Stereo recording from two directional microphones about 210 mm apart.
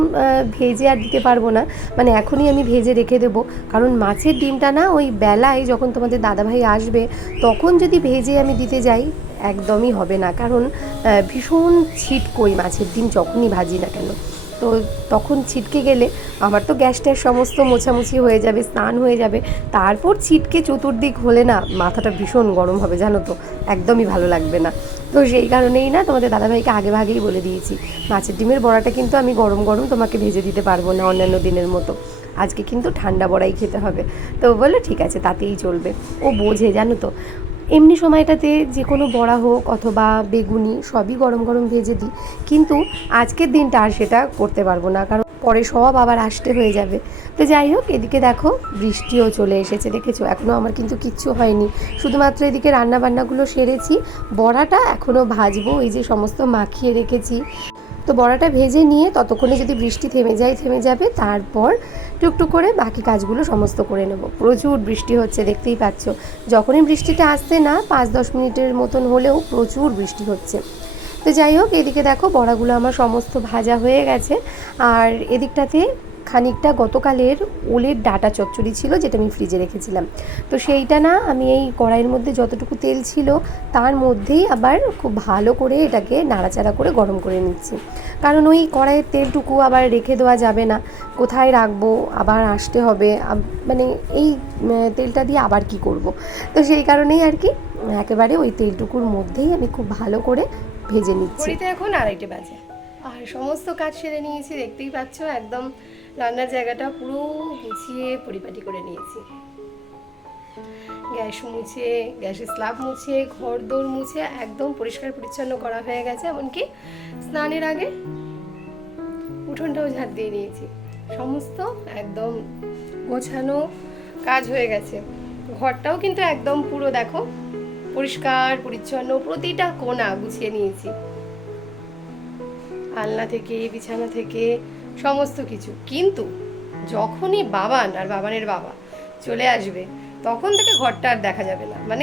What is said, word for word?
ভেজে আর দিতে পারবো না, মানে এখনই আমি ভেজে রেখে দেবো, কারণ মাছের ডিমটা না ওই বেলায় যখন তোমাদের দাদাভাই আসবে তখন যদি ভেজে আমি দিতে যাই একদমই হবে না, কারণ ভীষণ ছিটকোই মাছের ডিম যখনই ভাজি না কেন, তো তখন ছিটকে গেলে আমার তো গ্যাসটার সমস্ত মোছামুছি হয়ে যাবে, স্নান হয়ে যাবে, তারপর ছিটকে চতুর্দিক হলে না মাথাটা ভীষণ গরম হবে জানো তো, একদমই ভালো লাগবে না। তো সেই কারণেই না তোমাদের দাদাভাইকে আগে ভাগেই বলে দিয়েছি মাছের ডিমের বড়াটা কিন্তু আমি গরম গরম তোমাকে ভেজে দিতে পারবো না অন্যান্য দিনের মতো, আজকে কিন্তু ঠান্ডা বড়াই খেতে হবে। তো বললো ঠিক আছে তাতেই চলবে, ও বোঝে জানো তো। এমনি সময়টাতে যে কোনো বড়া হোক অথবা বেগুনি সবই গরম গরম ভেজে দিই, কিন্তু আজকের দিনটা আর সেটা করতে পারবো না, কারণ পরে সব আবার আসতে হয়ে যাবে। তো যাই হোক, এদিকে দেখো বৃষ্টিও চলে এসেছে, দেখেছো এখনও আমার কিন্তু কিচ্ছু হয়নি, শুধুমাত্র এদিকে রান্নাবান্নাগুলো সেরেছি, বড়াটা এখনও ভাজবো, এই যে সমস্ত মাখিয়ে রেখেছি। তো বড়াটা ভেজে নিয়ে ততক্ষণে যদি বৃষ্টি থেমে যায় থেমে যাবে, তারপর টুকটুক করে বাকি কাজগুলো সমস্ত করে নেব। প্রচুর বৃষ্টি হচ্ছে দেখতেই পাচ্ছ, যখনই বৃষ্টিটা আসছে না পাঁচ দশ মিনিটের মতন হলেও প্রচুর বৃষ্টি হচ্ছে। তো যাই হোক, এদিকে দেখো বড়াগুলো আমার সমস্ত ভাজা হয়ে গেছে, আর এদিকটাতে খানিকটা গতকালের ওলের ডাটা চচ্চড়ি ছিল যেটা আমি ফ্রিজে রেখেছিলাম, তো সেইটা না আমি এই কড়াইয়ের মধ্যে যতটুকু তেল ছিল তার মধ্যেই আবার খুব ভালো করে এটাকে নাড়াচাড়া করে গরম করে নিচ্ছি, কারণ ওই কড়াইয়ের তেলটুকু আবার রেখে দেওয়া যাবে না, কোথায় রাখবো আবার আসতে হবে, মানে এই তেলটা দিয়ে আবার কি করব। তো সেই কারণেই আর কি একেবারে ওই তেলটুকুর মধ্যেই আমি খুব ভালো করে ভেজে নিচ্ছি। এখন আড়াইটে বাজে আর সমস্ত কাজ সেরে নিয়েছি, দেখতেই পাচ্ছ একদম রান্নার জায়গাটা পুরো গুছিয়ে পরিপাটি করে নিয়েছি, গ্যাস মুছে গ্যাসের স্ল্যাব মুছে ঘর দোর মুছে একদম পরিষ্কার পরিচ্ছন্ন করা হয়ে গেছে, এমনকি স্নানের আগে উঠোনটাও ঝাড় দিয়ে নিয়েছি, সমস্ত একদম গোছানো কাজ হয়ে গেছে। ঘরটাও কিন্তু একদম পুরো দেখো পরিষ্কার পরিচ্ছন্ন, প্রতিটা কোণা গুছিয়ে নিয়েছি, আলনা থেকে বিছানা থেকে সমস্ত কিছু। কিন্তু যখনই বাবান আর বাবানের বাবা চলে আসবে তখন থেকে ঘরটা আর দেখা যাবে না, মানে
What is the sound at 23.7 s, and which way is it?
A woman's voice, 10° right (ahead or behind).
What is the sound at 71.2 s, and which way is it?
A woman's voice, 15° right (ahead or behind).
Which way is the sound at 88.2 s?
10° right (ahead or behind).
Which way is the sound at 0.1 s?
10° right (ahead or behind).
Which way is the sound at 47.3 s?
5° right (ahead or behind).